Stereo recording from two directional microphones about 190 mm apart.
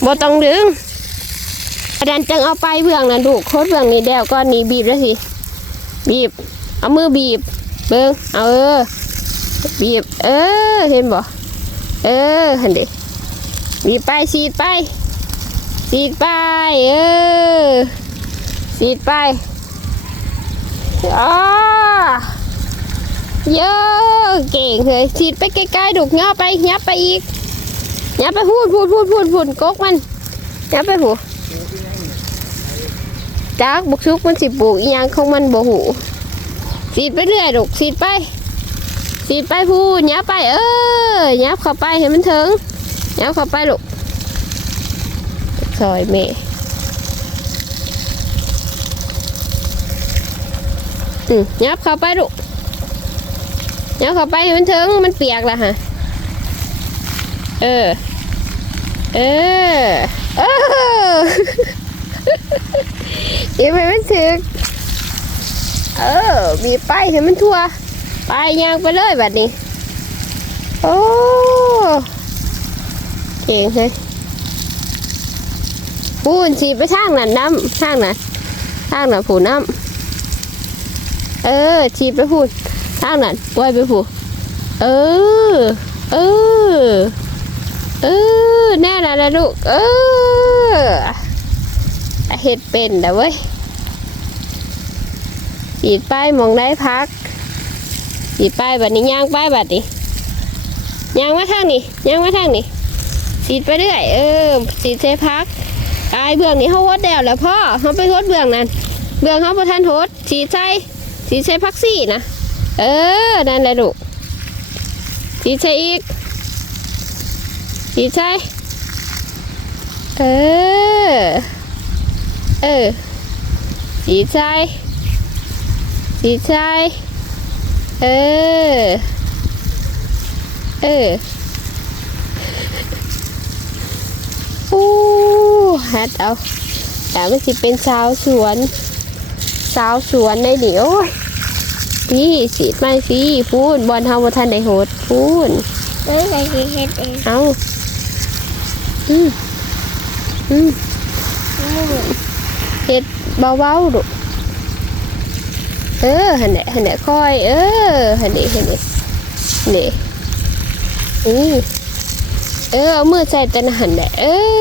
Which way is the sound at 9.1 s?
20° right (ahead or behind).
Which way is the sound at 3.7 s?
15° left (ahead or behind).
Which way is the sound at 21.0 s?
15° left (ahead or behind).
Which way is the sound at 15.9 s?
20° left (ahead or behind).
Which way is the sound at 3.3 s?
Centre (ahead or behind).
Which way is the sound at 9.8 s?
20° left (ahead or behind).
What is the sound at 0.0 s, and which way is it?
Speech, 10° right (ahead or behind).